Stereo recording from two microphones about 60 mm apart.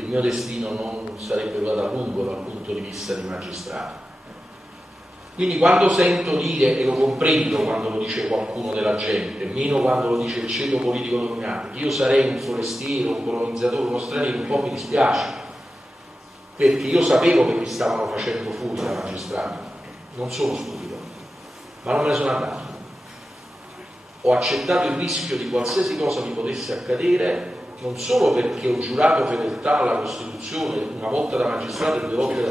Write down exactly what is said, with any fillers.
il mio destino non sarebbe durato a lungo dal punto di vista di magistrato. Quindi quando sento dire, e lo comprendo quando lo dice qualcuno della gente, meno quando lo dice il ceto politico dominante, io sarei un forestiero, un colonizzatore, uno straniero, un po' mi dispiace, perché io sapevo che mi stavano facendo fuori da magistrato, non sono stupido, ma non me ne sono andato. Ho accettato il rischio di qualsiasi cosa mi potesse accadere, non solo perché ho giurato fedeltà alla Costituzione una volta da magistrato e due volte da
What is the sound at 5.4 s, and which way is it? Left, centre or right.
A man's voice, centre.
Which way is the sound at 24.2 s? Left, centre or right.
Centre.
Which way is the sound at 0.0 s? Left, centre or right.
Centre.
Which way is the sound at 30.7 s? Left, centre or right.
Centre.